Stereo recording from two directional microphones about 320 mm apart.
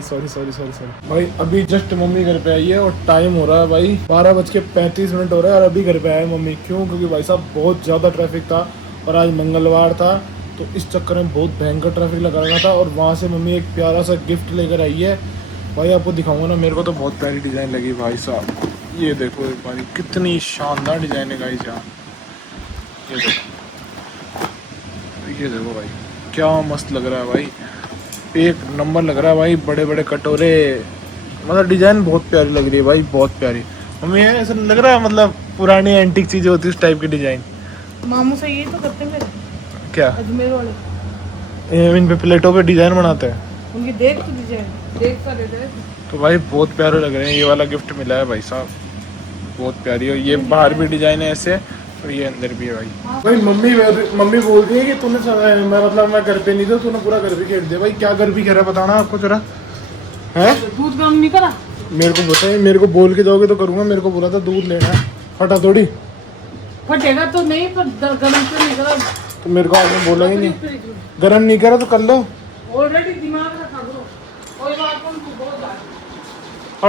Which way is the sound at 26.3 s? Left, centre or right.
Centre.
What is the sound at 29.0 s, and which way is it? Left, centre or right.
Speech, centre.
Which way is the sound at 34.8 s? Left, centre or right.
Centre.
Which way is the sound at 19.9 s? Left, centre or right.
Centre.